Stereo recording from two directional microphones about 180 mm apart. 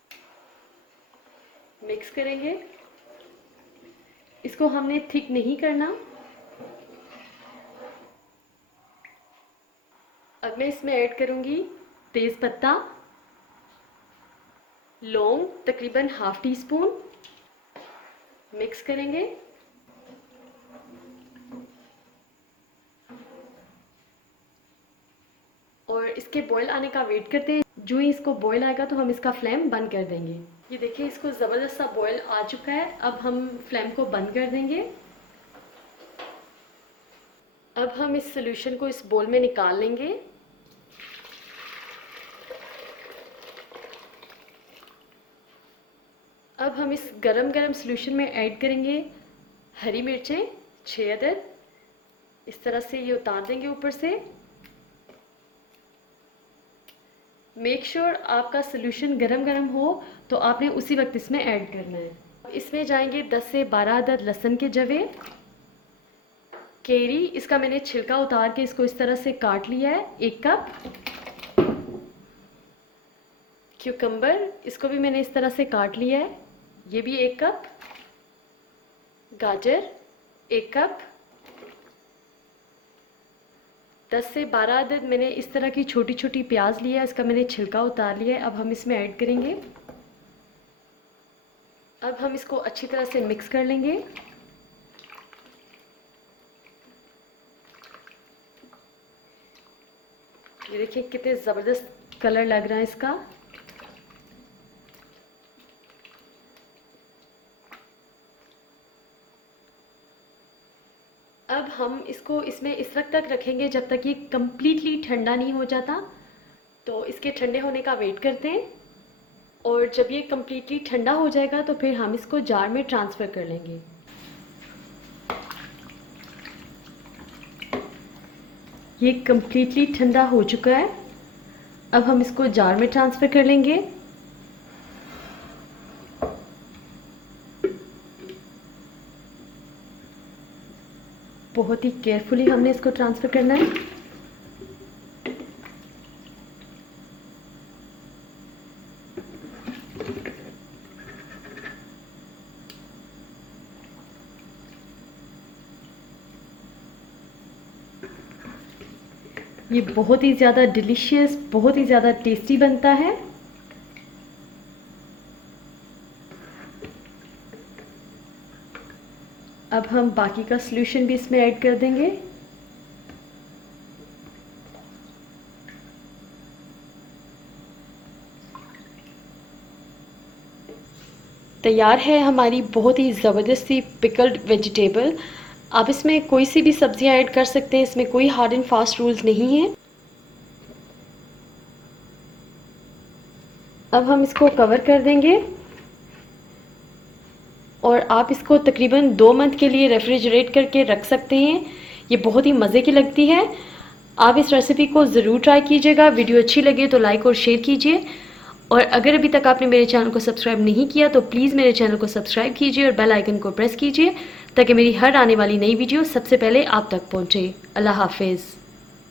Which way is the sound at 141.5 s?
55° left (ahead or behind).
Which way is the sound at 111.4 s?
45° left (ahead or behind).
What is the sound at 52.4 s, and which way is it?
A woman's voice, 60° left (ahead or behind).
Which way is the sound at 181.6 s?
5° right (ahead or behind).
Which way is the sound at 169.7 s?
60° left (ahead or behind).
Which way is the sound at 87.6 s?
60° left (ahead or behind).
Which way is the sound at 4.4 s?
50° left (ahead or behind).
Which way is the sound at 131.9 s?
55° left (ahead or behind).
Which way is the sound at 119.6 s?
35° left (ahead or behind).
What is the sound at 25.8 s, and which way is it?
A woman's voice, 55° left (ahead or behind).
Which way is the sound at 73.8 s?
45° left (ahead or behind).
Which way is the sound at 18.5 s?
55° left (ahead or behind).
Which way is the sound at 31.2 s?
55° left (ahead or behind).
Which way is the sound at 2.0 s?
55° left (ahead or behind).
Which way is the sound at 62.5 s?
50° left (ahead or behind).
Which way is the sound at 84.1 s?
55° left (ahead or behind).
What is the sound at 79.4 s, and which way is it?
A woman's voice, 50° left (ahead or behind).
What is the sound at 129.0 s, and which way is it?
A woman's voice, 55° left (ahead or behind).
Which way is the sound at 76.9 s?
60° left (ahead or behind).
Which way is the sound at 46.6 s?
55° left (ahead or behind).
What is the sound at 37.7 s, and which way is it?
A woman's voice, 50° left (ahead or behind).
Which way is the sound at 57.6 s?
55° left (ahead or behind).